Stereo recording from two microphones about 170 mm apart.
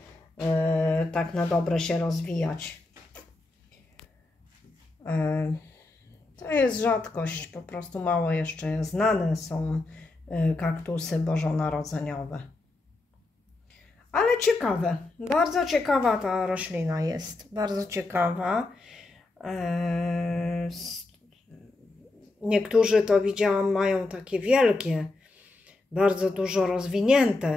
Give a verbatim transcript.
yy, tak na dobre się rozwijać. Yy, to jest rzadkość, po prostu mało jeszcze znane są yy, kaktusy bożonarodzeniowe. Ale ciekawe, bardzo ciekawa ta roślina jest, bardzo ciekawa. Niektórzy to widziałam, mają takie wielkie, bardzo dużo rozwinięte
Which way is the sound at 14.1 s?
5° left (ahead or behind).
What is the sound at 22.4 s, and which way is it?
A woman's voice, 5° right (ahead or behind).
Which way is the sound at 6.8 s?
10° left (ahead or behind).